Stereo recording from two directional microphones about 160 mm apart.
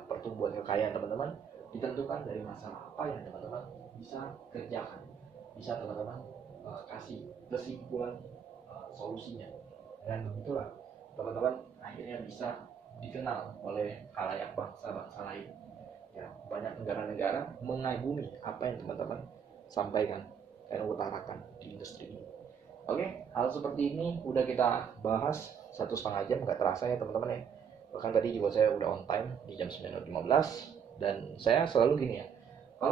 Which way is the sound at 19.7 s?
25° left (ahead or behind).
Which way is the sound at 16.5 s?
10° left (ahead or behind).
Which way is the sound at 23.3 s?
10° left (ahead or behind).